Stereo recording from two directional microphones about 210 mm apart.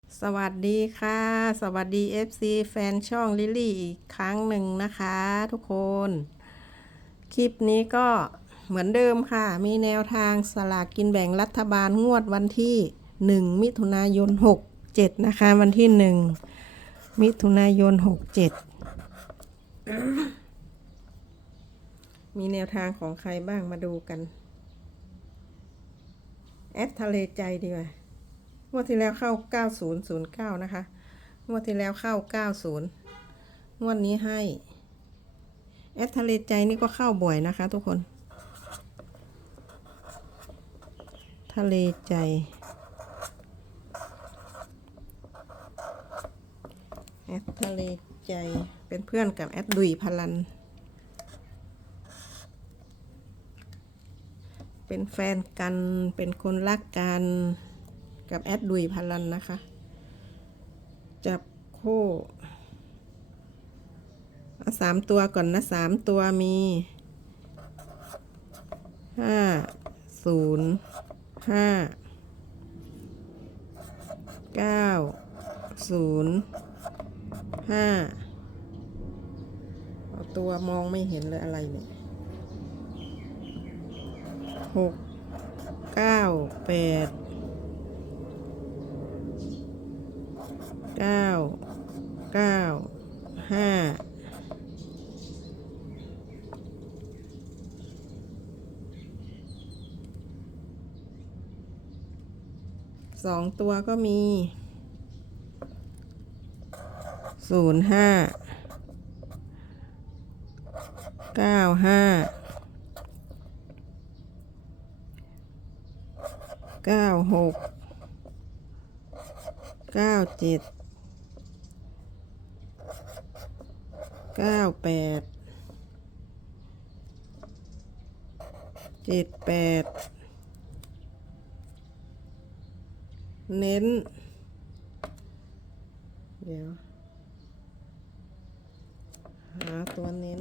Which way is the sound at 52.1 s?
90° right.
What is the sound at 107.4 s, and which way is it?
A woman's voice, 45° right (ahead or behind).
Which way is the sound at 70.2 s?
40° right (ahead or behind).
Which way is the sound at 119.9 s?
40° right (ahead or behind).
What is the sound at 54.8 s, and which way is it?
Speech, 5° right (ahead or behind).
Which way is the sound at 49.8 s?
20° right (ahead or behind).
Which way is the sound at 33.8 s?
20° right (ahead or behind).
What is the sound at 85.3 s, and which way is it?
Vehicle, 15° right (ahead or behind).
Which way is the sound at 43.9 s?
10° right (ahead or behind).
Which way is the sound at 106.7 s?
10° right (ahead or behind).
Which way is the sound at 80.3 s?
20° right (ahead or behind).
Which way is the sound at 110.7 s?
5° right (ahead or behind).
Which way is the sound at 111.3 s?
40° right (ahead or behind).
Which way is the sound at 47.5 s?
25° left (ahead or behind).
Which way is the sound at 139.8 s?
25° left (ahead or behind).